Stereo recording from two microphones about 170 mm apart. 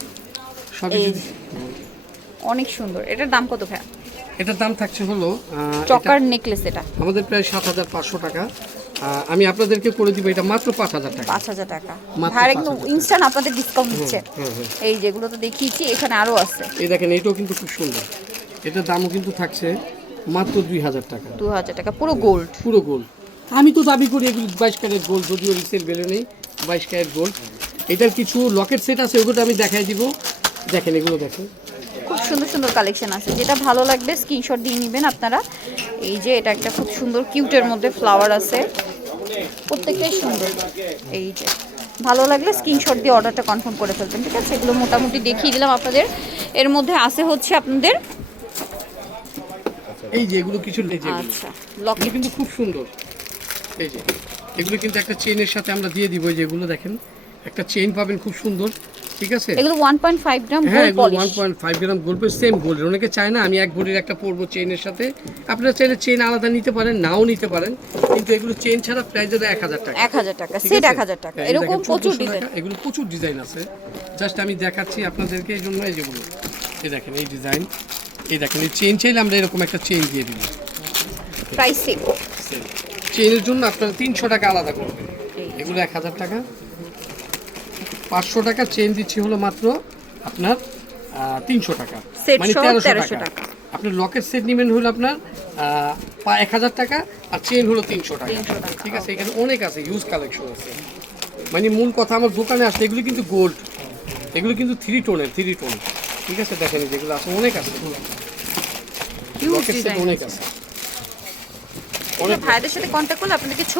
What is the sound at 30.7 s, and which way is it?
Speech, 10° left (ahead or behind).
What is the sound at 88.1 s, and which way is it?
Speech, centre (ahead or behind).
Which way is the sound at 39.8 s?
30° right (ahead or behind).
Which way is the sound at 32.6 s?
10° right (ahead or behind).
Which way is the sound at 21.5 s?
5° right (ahead or behind).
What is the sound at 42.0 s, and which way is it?
Speech, 15° right (ahead or behind).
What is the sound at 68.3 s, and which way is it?
Speech, 10° right (ahead or behind).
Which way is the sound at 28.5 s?
15° left (ahead or behind).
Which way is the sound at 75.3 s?
20° right (ahead or behind).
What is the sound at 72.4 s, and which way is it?
Speech, 30° right (ahead or behind).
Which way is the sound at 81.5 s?
15° right (ahead or behind).